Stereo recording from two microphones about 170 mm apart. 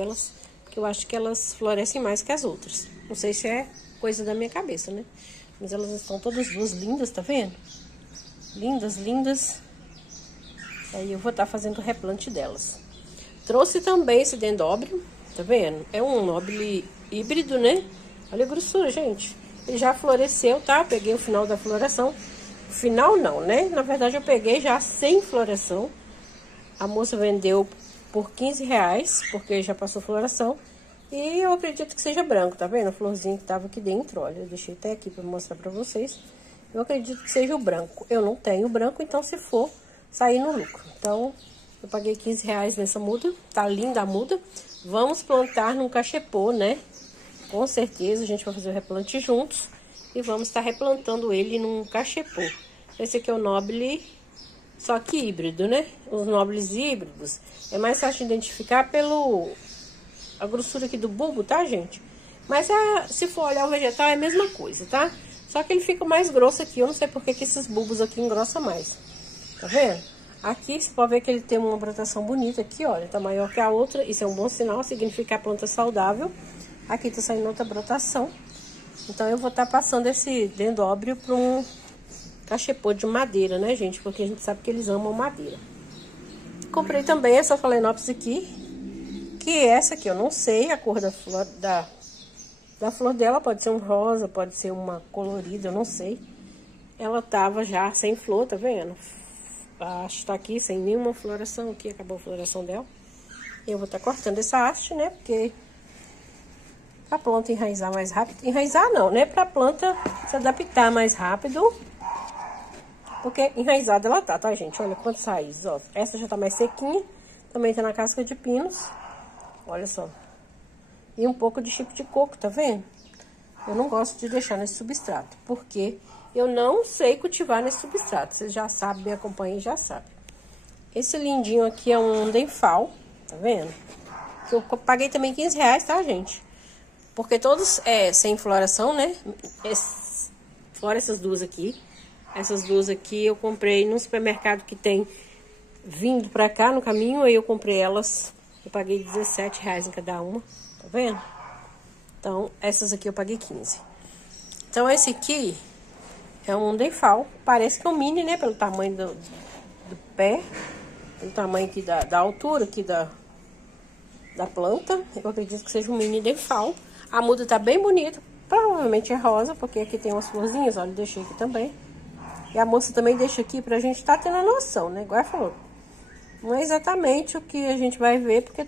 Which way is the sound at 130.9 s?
5° right (ahead or behind).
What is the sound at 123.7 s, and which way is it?
A woman's voice, 15° right (ahead or behind).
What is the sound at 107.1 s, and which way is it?
A woman's voice, 20° right (ahead or behind).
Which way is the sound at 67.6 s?
10° right (ahead or behind).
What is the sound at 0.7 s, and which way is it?
Speech, centre (ahead or behind).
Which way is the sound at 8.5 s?
5° right (ahead or behind).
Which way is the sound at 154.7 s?
5° right (ahead or behind).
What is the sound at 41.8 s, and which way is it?
A woman's voice, 10° right (ahead or behind).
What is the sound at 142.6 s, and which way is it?
A woman's voice, 5° right (ahead or behind).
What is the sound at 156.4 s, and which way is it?
Speech, 5° right (ahead or behind).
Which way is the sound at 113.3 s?
10° right (ahead or behind).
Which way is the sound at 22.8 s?
5° right (ahead or behind).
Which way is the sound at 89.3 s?
Centre (ahead or behind).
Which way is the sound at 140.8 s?
10° right (ahead or behind).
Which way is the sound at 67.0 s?
10° right (ahead or behind).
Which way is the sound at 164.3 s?
20° right (ahead or behind).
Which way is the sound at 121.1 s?
10° right (ahead or behind).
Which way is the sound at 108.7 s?
15° right (ahead or behind).